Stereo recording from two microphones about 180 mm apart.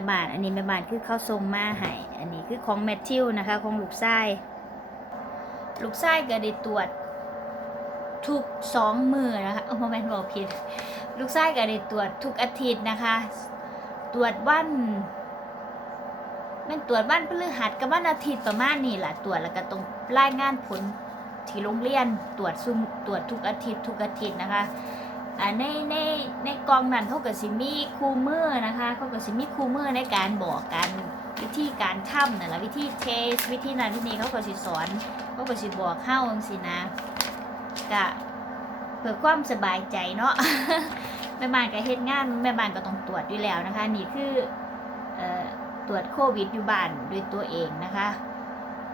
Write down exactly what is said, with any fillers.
บ้านอันนี้แม่บ้านคือเขาส่งมาให้อันนี้คือของแมทธิวนะคะของลูกชายลูกชายก็ได้ตรวจทุกสองมื้อนะคะเอาแม่นบอกผิดลูกชายก็ได้ตรวจทุกอาทิตย์นะคะตรวจวันแม่นตรวจวันพฤหัสกับวันอาทิตย์ประมาณนี้แหละตรวจแล้วก็ต้องรายงานผลที่โรงเรียนตรวจซุ่มตรวจทุกอาทิตย์ทุกอาทิตย์นะคะอ่าในในในกองนั้นเขาก็สิมีคู่มือนะคะเขาก็สิมีคู่มือในการบอกการวิธีการทำนั่นแหละวิธีเทสวิธีนั้นวิธีนี้เขาก็สิสอนเขาก็สิบอกเข้าจังซี่นะก็เพื่อความสบายใจเนาะ แม่บ้านก็เฮ็ดงานแม่บ้านก็ต้องตรวจอยู่แล้วนะคะนี่คือเอ่อตรวจโควิดอยู่บ้านด้วยตัวเองนะคะ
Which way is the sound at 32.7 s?
5° right (ahead or behind).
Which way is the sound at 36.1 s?
Centre (ahead or behind).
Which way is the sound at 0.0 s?
10° left (ahead or behind).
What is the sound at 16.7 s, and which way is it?
A woman's voice, 5° left (ahead or behind).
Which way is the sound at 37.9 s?
5° left (ahead or behind).